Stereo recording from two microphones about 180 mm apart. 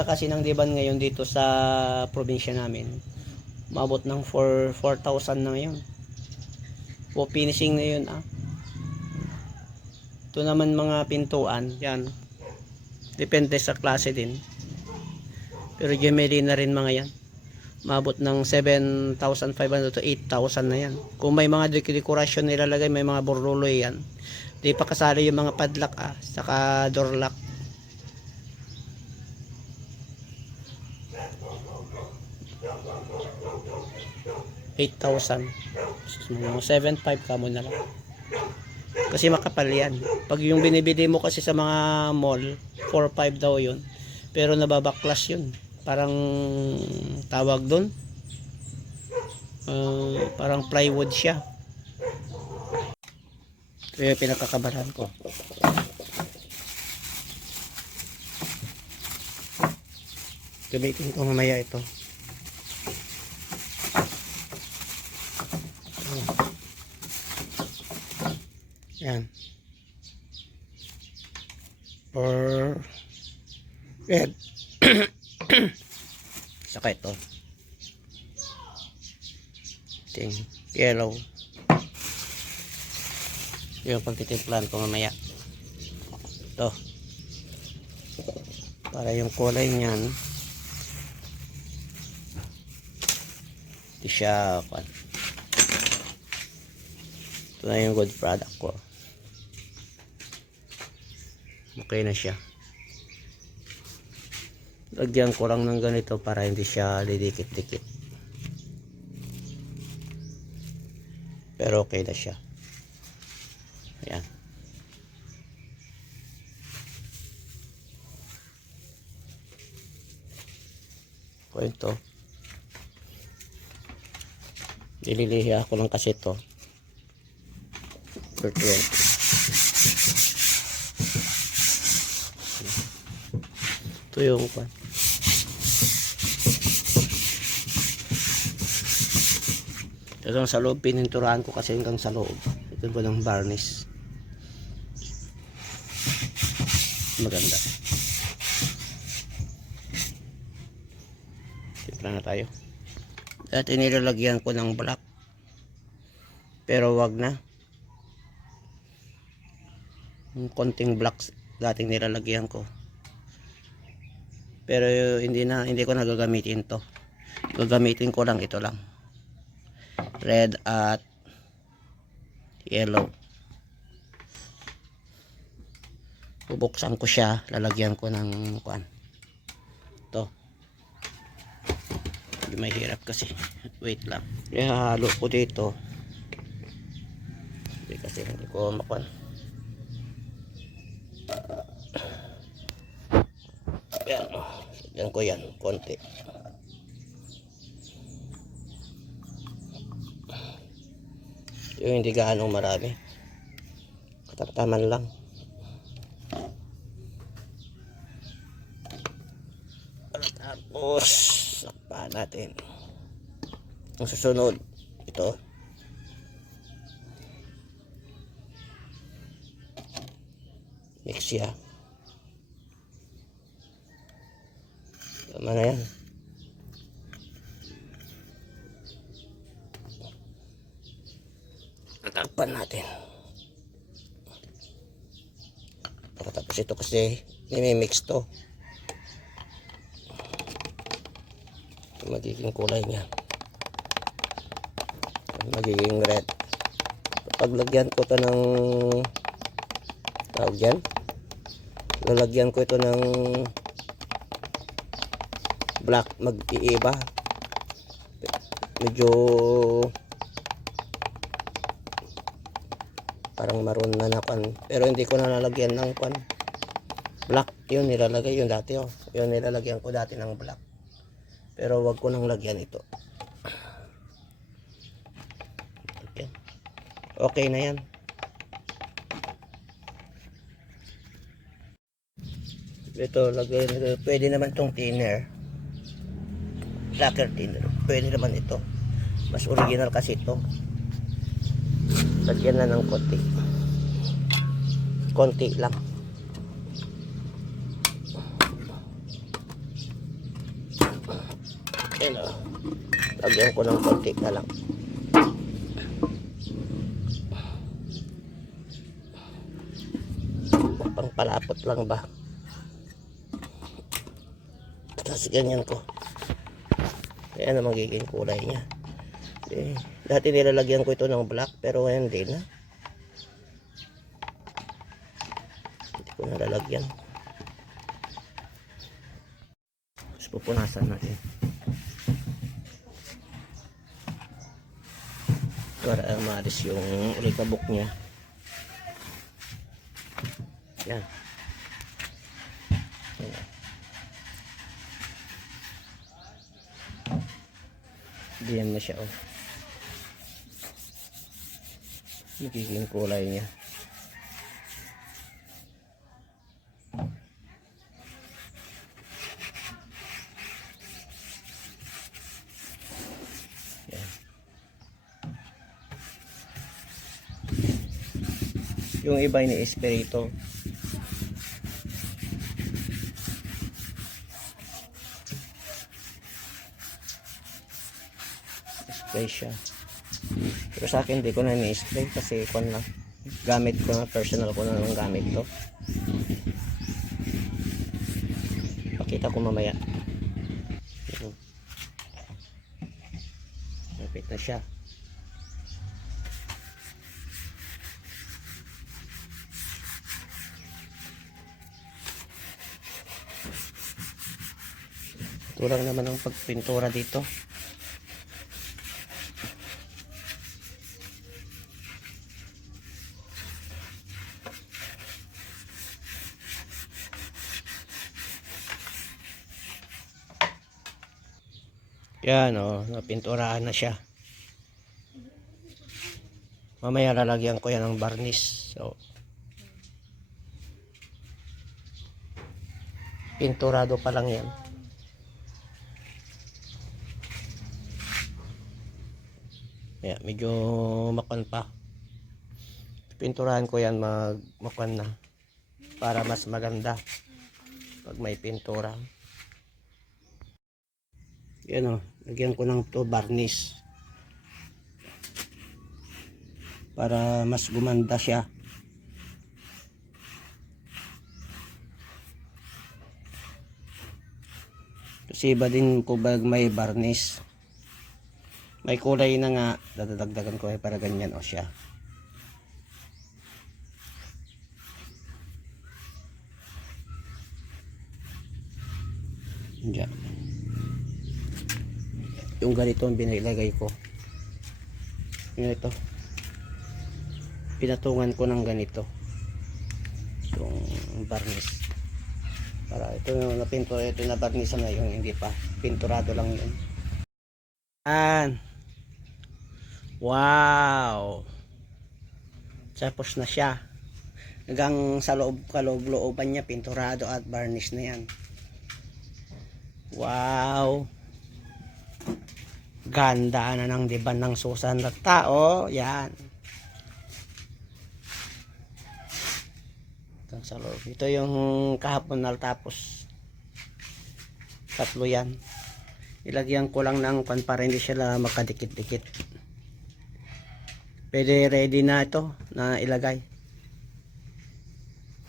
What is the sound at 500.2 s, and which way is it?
Mantra, centre (ahead or behind).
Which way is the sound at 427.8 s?
5° right (ahead or behind).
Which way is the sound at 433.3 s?
20° left (ahead or behind).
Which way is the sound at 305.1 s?
10° right (ahead or behind).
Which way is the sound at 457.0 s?
10° right (ahead or behind).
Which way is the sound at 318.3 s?
10° left (ahead or behind).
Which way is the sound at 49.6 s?
30° left (ahead or behind).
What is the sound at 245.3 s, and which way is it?
Speech, 10° left (ahead or behind).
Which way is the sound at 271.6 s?
20° left (ahead or behind).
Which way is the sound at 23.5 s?
20° left (ahead or behind).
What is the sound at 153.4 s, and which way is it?
Speech, 15° left (ahead or behind).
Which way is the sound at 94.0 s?
25° left (ahead or behind).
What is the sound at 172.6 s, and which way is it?
Speech, centre (ahead or behind).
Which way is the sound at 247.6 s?
10° left (ahead or behind).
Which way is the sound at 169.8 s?
Centre (ahead or behind).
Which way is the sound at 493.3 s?
Centre (ahead or behind).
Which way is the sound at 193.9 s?
Centre (ahead or behind).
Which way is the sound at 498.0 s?
Centre (ahead or behind).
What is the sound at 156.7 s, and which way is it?
Speech, 15° left (ahead or behind).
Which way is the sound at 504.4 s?
5° right (ahead or behind).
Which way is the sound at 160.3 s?
20° left (ahead or behind).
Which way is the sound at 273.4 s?
20° left (ahead or behind).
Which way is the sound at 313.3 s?
10° right (ahead or behind).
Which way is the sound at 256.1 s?
20° left (ahead or behind).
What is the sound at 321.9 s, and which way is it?
Speech, 15° right (ahead or behind).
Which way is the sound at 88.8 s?
15° left (ahead or behind).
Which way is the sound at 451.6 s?
15° right (ahead or behind).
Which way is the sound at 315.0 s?
25° left (ahead or behind).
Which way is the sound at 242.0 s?
5° left (ahead or behind).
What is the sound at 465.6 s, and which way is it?
A man's voice, 10° right (ahead or behind).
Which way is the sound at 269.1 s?
25° left (ahead or behind).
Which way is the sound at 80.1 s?
15° left (ahead or behind).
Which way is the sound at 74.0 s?
10° left (ahead or behind).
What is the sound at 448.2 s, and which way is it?
Speech, 10° left (ahead or behind).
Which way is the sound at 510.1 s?
Centre (ahead or behind).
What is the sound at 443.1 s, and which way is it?
Speech, centre (ahead or behind).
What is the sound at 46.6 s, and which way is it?
Speech, 30° left (ahead or behind).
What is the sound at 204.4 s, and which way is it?
Speech, centre (ahead or behind).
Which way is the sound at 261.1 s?
10° left (ahead or behind).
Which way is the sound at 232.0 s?
10° right (ahead or behind).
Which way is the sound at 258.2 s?
15° left (ahead or behind).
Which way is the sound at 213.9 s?
10° left (ahead or behind).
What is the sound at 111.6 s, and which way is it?
Speech, 20° left (ahead or behind).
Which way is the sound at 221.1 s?
Centre (ahead or behind).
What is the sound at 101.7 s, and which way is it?
Speech, 5° left (ahead or behind).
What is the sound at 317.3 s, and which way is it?
Speech, 20° right (ahead or behind).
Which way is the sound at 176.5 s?
20° left (ahead or behind).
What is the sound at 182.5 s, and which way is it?
Speech, 10° left (ahead or behind).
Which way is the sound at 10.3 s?
20° left (ahead or behind).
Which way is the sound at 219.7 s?
Centre (ahead or behind).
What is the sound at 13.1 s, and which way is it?
Speech, 10° left (ahead or behind).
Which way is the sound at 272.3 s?
30° left (ahead or behind).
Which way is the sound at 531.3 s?
20° left (ahead or behind).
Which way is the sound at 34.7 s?
20° left (ahead or behind).